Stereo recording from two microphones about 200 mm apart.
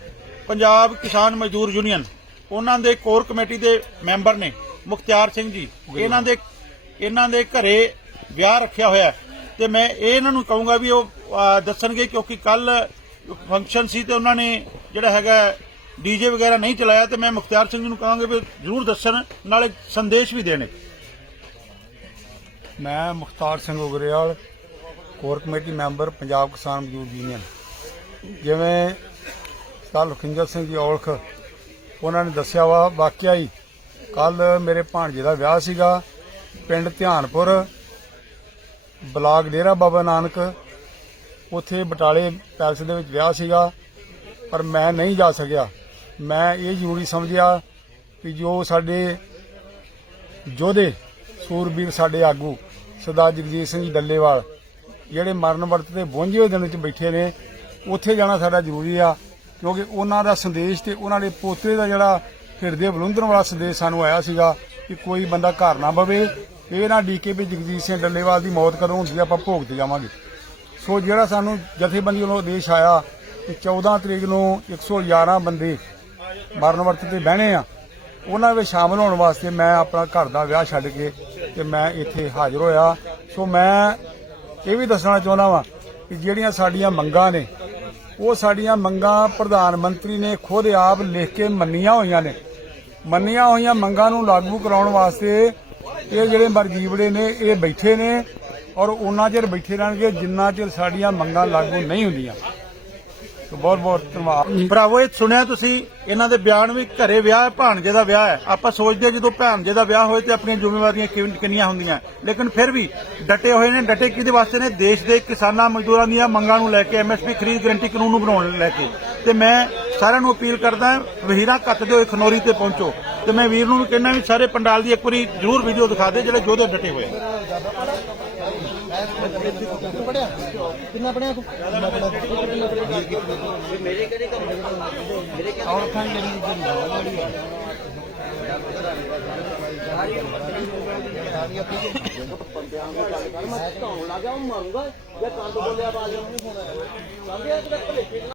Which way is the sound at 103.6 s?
Centre (ahead or behind).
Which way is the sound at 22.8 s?
Centre (ahead or behind).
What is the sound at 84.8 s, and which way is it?
A man's voice, 15° right (ahead or behind).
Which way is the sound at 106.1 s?
20° right (ahead or behind).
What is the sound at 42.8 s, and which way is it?
A man's voice, 25° right (ahead or behind).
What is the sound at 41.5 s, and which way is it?
Speech, 20° right (ahead or behind).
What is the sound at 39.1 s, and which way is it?
A man's voice, 15° right (ahead or behind).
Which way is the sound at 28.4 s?
20° right (ahead or behind).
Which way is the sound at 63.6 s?
15° right (ahead or behind).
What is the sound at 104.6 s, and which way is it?
Speech, 15° right (ahead or behind).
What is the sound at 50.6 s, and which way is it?
A man's voice, 20° right (ahead or behind).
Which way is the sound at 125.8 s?
15° left (ahead or behind).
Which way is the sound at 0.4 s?
30° right (ahead or behind).